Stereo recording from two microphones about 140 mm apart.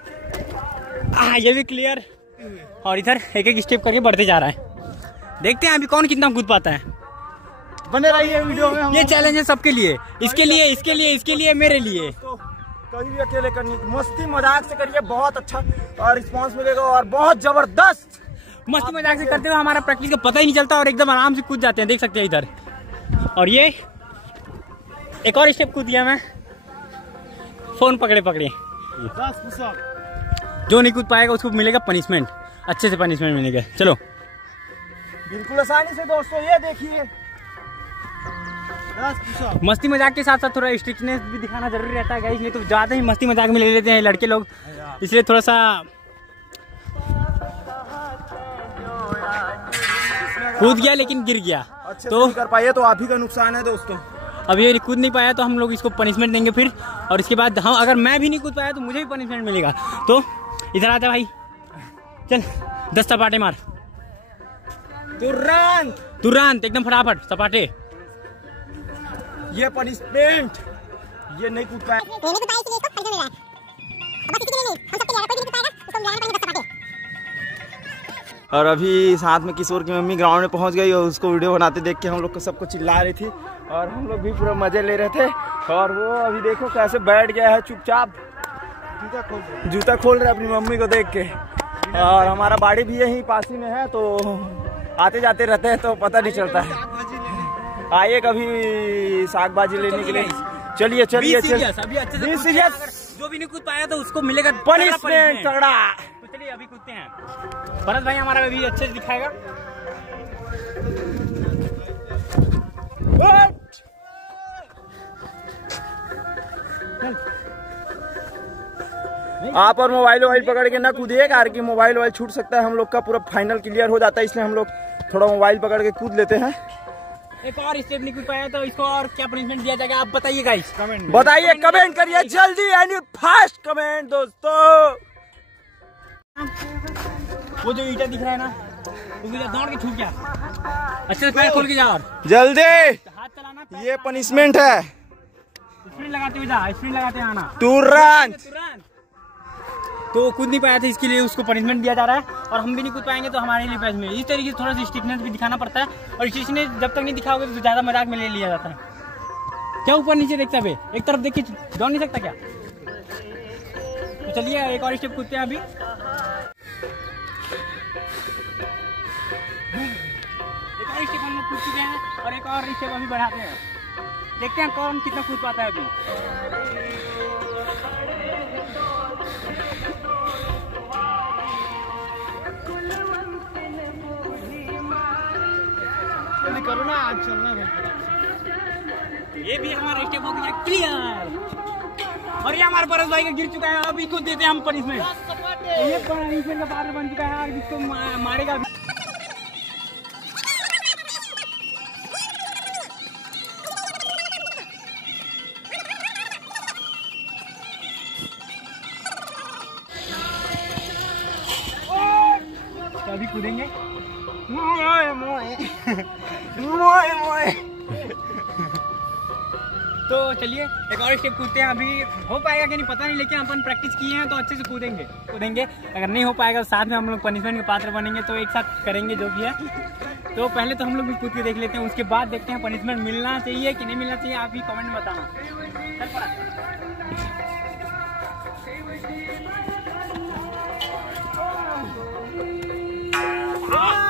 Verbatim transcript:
आ, ये भी क्लियर। और इधर एक एक स्टेप करके बढ़ते जा रहा है। देखते हैं अभी कौन कितना कूद पाता है। बने रहिए वीडियो में। ये चैलेंज है सबके लिए, इसके लिए इसके लिए इसके लिए मेरे लिए। कभी भी अकेले करनी, मस्ती मजाक से करिए, बहुत अच्छा और रिस्पांस मिलेगा और बहुत जबरदस्त। मस्ती मजाक से करते हुए हमारा प्रैक्टिस का पता ही नहीं चलता और एकदम आराम से कूद जाते हैं, देख सकते हैं इधर। और ये एक और स्टेप कूद दिया मैं, फोन पकड़े पकड़े। जो नहीं कूद पाएगा उसको मिलेगा पनिशमेंट, अच्छे से पनिशमेंट मिलेगा। चलो बिल्कुल आसानी से दोस्तों, ये देखिए। मस्ती मजाक के साथ साथ थोड़ा स्ट्रिक्टनेस भी दिखाना जरूरी रहता है गाइस, नहीं तो ज्यादा ही मस्ती मजाक में ले लेते हैं लड़के लोग, इसलिए थोड़ा सा कूद गया लेकिन गिर गया तो कर पाए तो आप ही का नुकसान है दोस्तों। अब ये कूद नहीं पाया तो हम लोग इसको पनिशमेंट देंगे फिर, और इसके बाद हम अगर मैं भी नहीं कूद पाया तो मुझे भी पनिशमेंट मिलेगा। तो इधर आजा भाई, चल दस सपाटे मार तुरंत तुरंत एकदम फटाफट सपाटे। ये पनिशमेंट, ये नहीं कूद पाया नहीं कूद पाया इसलिए इसको पनिशमेंट मिल रहा है। अब बस इसी के लिए नहीं, हम सबके लिए कोई भी नहीं कूद पाएगा उसको मिलाना पड़ेगा दस सपाटे। और अभी साथ में किशोर की मम्मी ग्राउंड में पहुंच गई और उसको वीडियो बनाते देख के हम लोग को सबको चिल्ला रही थी और हम लोग भी पूरा मजे ले रहे थे। और वो अभी देखो कैसे बैठ गया है चुपचाप, जूता खोल रहा है जूता खोल रहा है अपनी मम्मी को देख के। और हमारा बाड़ी भी यहीं पास ही में है तो आते जाते रहते हैं तो पता नहीं चलता है। आइए कभी साग भाजी लेने के लिए, चलिए चलिए चलिए। जो भी नहीं कूद पाया तो उसको मिलेगा पनिशमेंट तगड़ा। तो चलिए अभी कूदते हैं। भरत भाई हमारा अभी अच्छे से दिखाएगा। आप और मोबाइल वोबाइल पकड़ के ना कूदिए, कार की मोबाइल वोबाइल छूट सकता है। हम लोग का पूरा फाइनल क्लियर हो जाता है, इसलिए हम लोग थोड़ा मोबाइल पकड़ के कूद लेते हैं। एक और स्टेप नहीं कूद पाया तो इसको और क्या पनिशमेंट दिया जाएगा आप बताइए गाइस, कमेंट बताइए, कमेंट करिए जल्दी, यानी फास्ट कमेंट दोस्तों। वो जो ईटा दिख रहा है ना, दौड़ के छूट गया, अच्छे से पैर खोल के जाओ जल्दी, हाथ चलाना। ये पनिशमेंट है, स्प्रिंट लगाते हुए जा, स्प्रिंट लगाते आना तुरंत तुरंत। तो कूद नहीं पाया था इसके लिए उसको पनिशमेंट दिया जा रहा है, और हम भी नहीं कूद पाएंगे तो हमारे लिए पैसे में। इस तरीके से थोड़ा सा स्ट्रिक्टनेस भी दिखाना पड़ता है, और स्ट्रिक्टनेस जब तक नहीं दिखाओगे तो ज्यादा मजाक में ले लिया जाता है। क्या ऊपर नीचे देखता है, एक तरफ देख के दौड़ नहीं सकता क्या? तो चलिए एक और स्टेप कूदते हैं अभी। एक और स्टेप हम लोग कूद चुके हैं और एक और स्टेप अभी बढ़ाते हैं, देखते हैं कौन कितना कूद पाता है अभी। करो ना, आज चलना है। ये भी हमारा स्टेप हो गया क्लियर, और ये हमारे परस भाई का गिर चुका है। अभी कुछ देते हैं हम पनिशमेंट, ये पनिशमेंट का पार्ट बन चुका है और इसको मारेगा। तो अभी कूदेंगे मोए मोए मोए मोए। तो चलिए एक और स्टेप कूदते हैं। अभी हो पाएगा कि नहीं पता नहीं, लेकिन अपन प्रैक्टिस किए हैं तो अच्छे से कूदेंगे कूदेंगे अगर नहीं हो पाएगा तो साथ में हम लोग पनिशमेंट के पात्र बनेंगे, तो एक साथ करेंगे जो भी है। तो पहले तो हम लोग भी कूद के देख लेते हैं, उसके बाद देखते हैं पनिशमेंट मिलना चाहिए कि नहीं मिलना चाहिए। आप भी कमेंट में बताना।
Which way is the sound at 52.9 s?
60° right (ahead or behind).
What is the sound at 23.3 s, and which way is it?
Speech, 60° left (ahead or behind).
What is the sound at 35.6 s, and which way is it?
Speech, 20° left (ahead or behind).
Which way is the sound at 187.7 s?
90° right.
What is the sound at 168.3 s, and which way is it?
Music, 90° right.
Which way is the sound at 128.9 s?
25° left (ahead or behind).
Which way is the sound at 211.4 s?
55° right (ahead or behind).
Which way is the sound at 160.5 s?
65° right (ahead or behind).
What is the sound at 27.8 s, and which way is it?
Speech, 40° left (ahead or behind).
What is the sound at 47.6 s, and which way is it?
Music, 30° left (ahead or behind).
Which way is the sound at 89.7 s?
20° right (ahead or behind).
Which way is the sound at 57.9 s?
60° left (ahead or behind).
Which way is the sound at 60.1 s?
70° left (ahead or behind).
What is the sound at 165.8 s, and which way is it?
Music, 75° right (ahead or behind).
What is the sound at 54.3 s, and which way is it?
A man's voice, 40° left (ahead or behind).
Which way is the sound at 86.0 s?
15° right (ahead or behind).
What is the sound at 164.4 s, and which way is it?
Speech, 15° right (ahead or behind).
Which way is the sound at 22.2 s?
40° left (ahead or behind).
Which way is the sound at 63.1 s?
50° left (ahead or behind).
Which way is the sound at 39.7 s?
Centre (ahead or behind).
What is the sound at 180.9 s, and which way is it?
Music, 75° right (ahead or behind).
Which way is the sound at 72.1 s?
15° left (ahead or behind).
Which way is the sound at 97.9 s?
15° right (ahead or behind).